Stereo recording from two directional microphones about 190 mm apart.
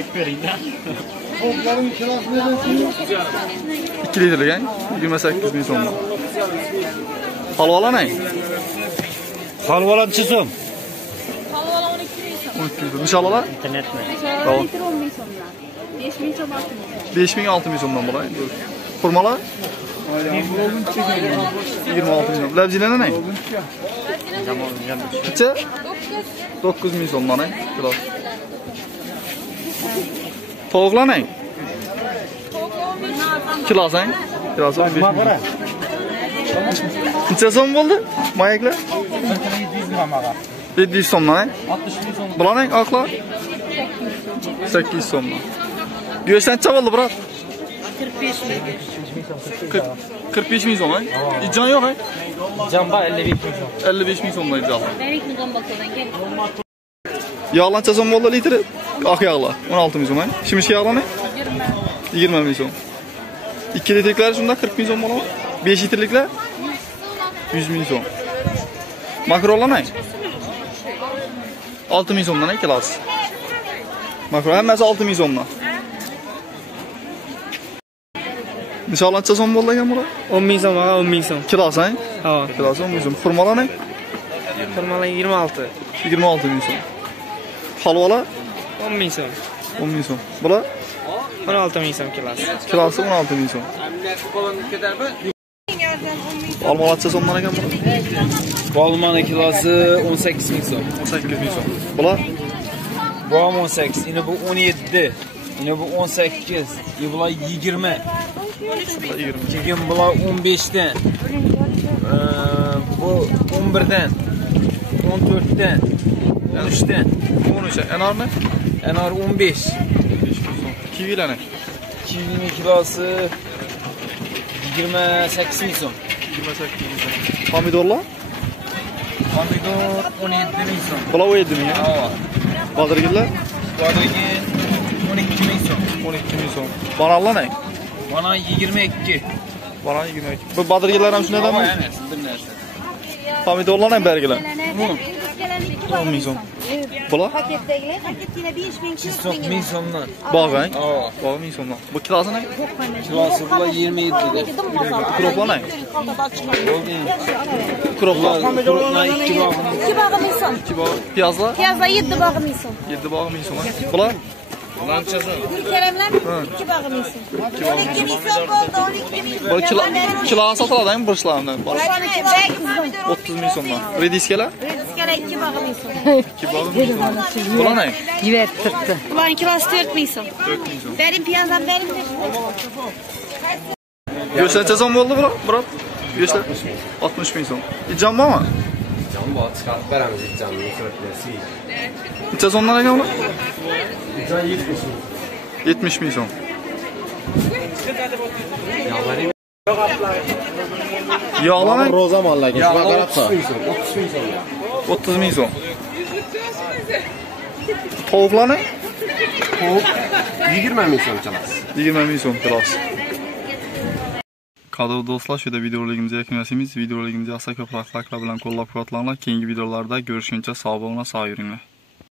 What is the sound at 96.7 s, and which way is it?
Speech, 5° right (ahead or behind).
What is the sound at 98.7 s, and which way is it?
Speech, 40° right (ahead or behind).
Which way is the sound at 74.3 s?
5° right (ahead or behind).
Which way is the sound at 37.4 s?
20° right (ahead or behind).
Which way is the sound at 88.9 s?
55° right (ahead or behind).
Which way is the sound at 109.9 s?
30° right (ahead or behind).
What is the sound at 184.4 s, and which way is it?
A man's voice, centre (ahead or behind).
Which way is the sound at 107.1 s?
30° right (ahead or behind).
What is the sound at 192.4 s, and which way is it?
A man's voice, 5° right (ahead or behind).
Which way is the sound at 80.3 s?
30° right (ahead or behind).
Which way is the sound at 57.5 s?
5° right (ahead or behind).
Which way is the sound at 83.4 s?
5° left (ahead or behind).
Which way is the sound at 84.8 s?
30° right (ahead or behind).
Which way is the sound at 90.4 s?
15° right (ahead or behind).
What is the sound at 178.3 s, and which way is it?
Speech, 15° left (ahead or behind).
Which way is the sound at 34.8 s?
40° left (ahead or behind).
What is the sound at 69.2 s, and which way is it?
A man's voice, 5° right (ahead or behind).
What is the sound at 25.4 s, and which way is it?
Speech, 20° left (ahead or behind).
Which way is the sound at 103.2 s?
30° right (ahead or behind).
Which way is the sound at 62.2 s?
5° right (ahead or behind).